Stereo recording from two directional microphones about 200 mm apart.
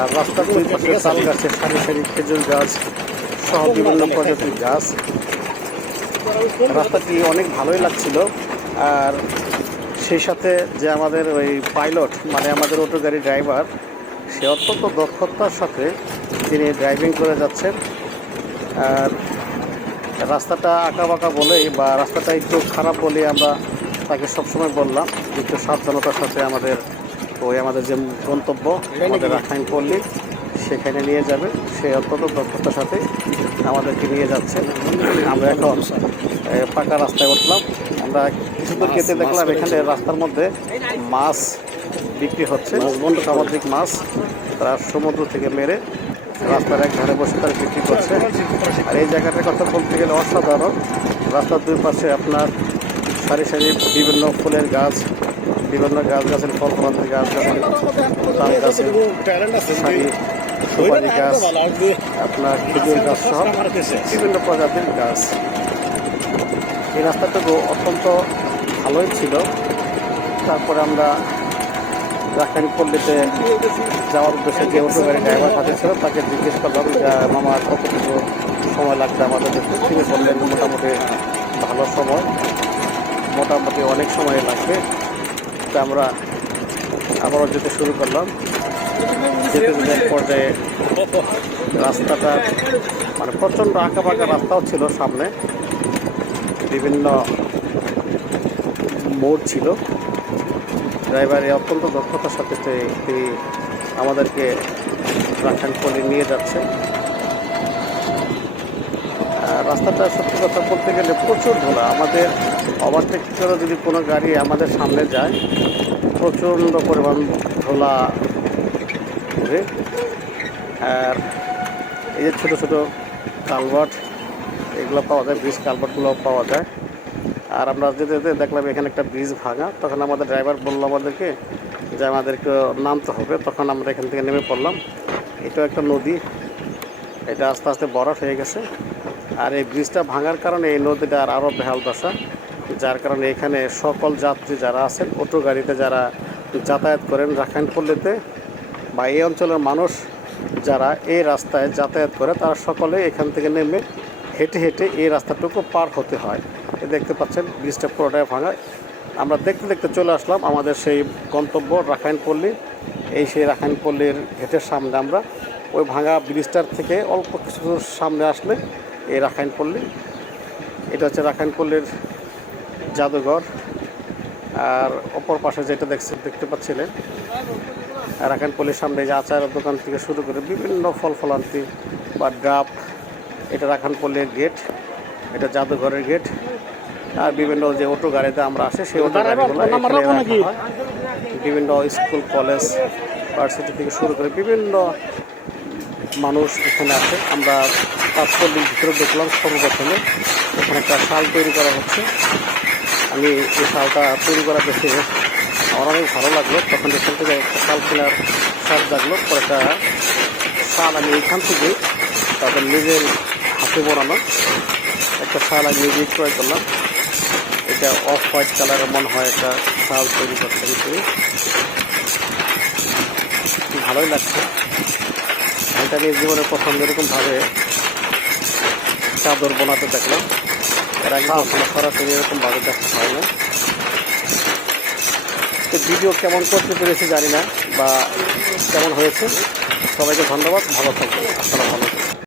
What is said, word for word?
রাস্তার দুই পাশে তাল গাছের সারি সারি খেজুর গাছ সহ বিভিন্ন প্রজাতির গাছ। রাস্তাটি অনেক ভালোই লাগছিল। আর সেই সাথে যে আমাদের ওই পাইলট মানে আমাদের অটো গাড়ি ড্রাইভার, সে অত্যন্ত দক্ষতার সাথে তিনি ড্রাইভিং করে যাচ্ছেন। আর রাস্তাটা আঁকা বাঁকা বলেই বা রাস্তাটা একটু খারাপ বলেই আমরা তাকে সবসময় বললাম একটু সাবধানতার সাথে আমাদের ওই আমাদের যে গন্তব্য আমাদের রাখাইন পল্লী সেখানে নিয়ে যাবে। সে অত্যন্ত দক্ষতার সাথে আমাদেরকে নিয়ে যাচ্ছে। আমরা এখন পাকা রাস্তায় উঠলাম। আমরা কিছু দূর যেতে দেখলাম এখানে রাস্তার মধ্যে মাছ বিক্রি হচ্ছে, সামুদ্রিক মাছ তারা সমুদ্র থেকে মেরে রাস্তার এক ধারে বসে তারা বিক্রি করছে। আর এই জায়গাটার কথা বলতে গেলে অসাধারণ। রাস্তার দুই পাশে আপনার সারি সারি বিভিন্ন ফুলের গাছ, বিভিন্ন গাছ গাছের ফল ফলাদের গাছ গাছের তাল গাছের সারি, সুপারি গাছ, আপনার খেজুর গাছ সহ বিভিন্ন প্রজাতির গাছ। এই রাস্তাটুকু অত্যন্ত ভালোই ছিল। তারপরে আমরা রাখাইন পল্লীতে যাওয়ার উদ্দেশ্যে যে অটো গাড়ি ড্রাইভার সাথে ছিল তাকে জিজ্ঞেস করলাম যে মামা কতটুকু সময় লাগবে আমাদের দেখতে। তিনি বললেন মোটামুটি ভালো সময়, মোটামুটি অনেক সময় লাগবে। তা আমরা আবারও যেতে শুরু করলাম। যেতে যেতে এক পর্যায়ে রাস্তাটা মানে প্রচণ্ড আঁকা বাঁকা রাস্তাও ছিল, সামনে বিভিন্ন মোড় ছিল। ড্রাইভার অত্যন্ত দক্ষতার সাথে তিনি আমাদেরকে রাখাইন পল্লী নিয়ে যাচ্ছে। রাস্তাটা সত্যি কথা বলতে গেলে প্রচুর ধোলা। আমাদের ওভারটেক করে যদি কোনো গাড়ি আমাদের সামনে যায় প্রচণ্ড পরিমাণ ধোলা ঘুরে। আর এই যে ছোটো ছোটো কালভার্ট এগুলো পাওয়া যায়, ব্রিজ কালভার্টগুলোও পাওয়া যায়। আর আমরা যেতে যেতে দেখলাম এখানে একটা ব্রিজ ভাঙা। তখন আমাদের ড্রাইভার বললো আমাদেরকে যে আমাদেরকে নামতে হবে। তখন আমরা এখান থেকে নেমে পড়লাম। এটাও একটা নদী, এটা আস্তে আস্তে বরফ হয়ে গেছে। আর এই ব্রিজটা ভাঙার কারণে এই নদীটা আর আরও বেহাল দশা, যার কারণে এখানে সকল যাত্রী যারা আছেন অটো গাড়িতে যারা যাতায়াত করেন রাখাইন পল্লীতে বা এই অঞ্চলের মানুষ যারা এই রাস্তায় যাতায়াত করে তারা সকলে এখান থেকে নেমে হেঁটে হেঁটে এই রাস্তাটুকু পার হতে হয়। দেখতে পাচ্ছেন ব্রিজটা পুরোটাই ভাঙা। আমরা দেখতে দেখতে চলে আসলাম আমাদের সেই গন্তব্য রাখাইন পল্লী। এই সেই রাখাইন পল্লীর গেটের সামনে আমরা ওই ভাঙা ব্রিজটার থেকে অল্প কিছু সামনে আসলে এই রাখাইন পল্লী। এটা হচ্ছে রাখাইন পল্লীর জাদুঘর। আর অপর পাশে যেটা দেখছেন দেখতে পাচ্ছিলেন রাখাইন পল্লীর সামনে যে আচারের দোকান থেকে শুরু করে বিভিন্ন ফল ফলান্তি বা ডাব, এটা রাখাইন পল্লীর গেট, এটা জাদুঘরের গেট। আর বিভিন্ন যে অটো গাড়িতে আমরা আসি সেই অটো গাড়িগুলো বিভিন্ন স্কুল কলেজ ভার্সিটি থেকে শুরু করে বিভিন্ন মানুষ এখানে আসে। আমরা তাৎপর্যের ভিতরে দেখলাম সর্বপ্রথমে এখানে একটা শাল তৈরি করা হচ্ছে। আমি এই শালটা তৈরি করা দেখে আমার অনেক ভালো লাগলো। তখন এখান থেকে একটা শাল কেনার শাল জাগলো। পরে একটা শাল আমি এখান থেকে তাদের নিজের হাতে বানানো একটা শাল আমি নিজেই ক্রয় করলাম। এটা অফ হোয়াইট কালারের মনে হয় একটা শাল তৈরি করতে গেছি, ভালোই লাগছে। এটা আমি জীবনের প্রথম এরকমভাবে চাদর বানাতে দেখলাম। এর আগে সরাসরি এরকমভাবে দেখা হয় না। তো ভিডিও কেমন করতে পেরেছি জানি না বা কেমন হয়েছে। সবাইকে ধন্যবাদ, ভালো থাকবেন। আসসালামু আলাইকুম।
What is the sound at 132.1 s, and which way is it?
Speech, 15° right (ahead or behind).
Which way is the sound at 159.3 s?
10° right (ahead or behind).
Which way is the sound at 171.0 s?
15° right (ahead or behind).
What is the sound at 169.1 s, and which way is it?
Speech, 10° right (ahead or behind).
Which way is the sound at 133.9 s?
10° right (ahead or behind).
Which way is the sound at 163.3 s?
Centre (ahead or behind).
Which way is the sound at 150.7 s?
15° right (ahead or behind).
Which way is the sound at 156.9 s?
15° right (ahead or behind).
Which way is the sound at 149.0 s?
15° right (ahead or behind).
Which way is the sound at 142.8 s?
10° right (ahead or behind).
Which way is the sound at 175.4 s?
15° right (ahead or behind).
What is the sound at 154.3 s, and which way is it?
Speech, 15° right (ahead or behind).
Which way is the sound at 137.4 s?
15° right (ahead or behind).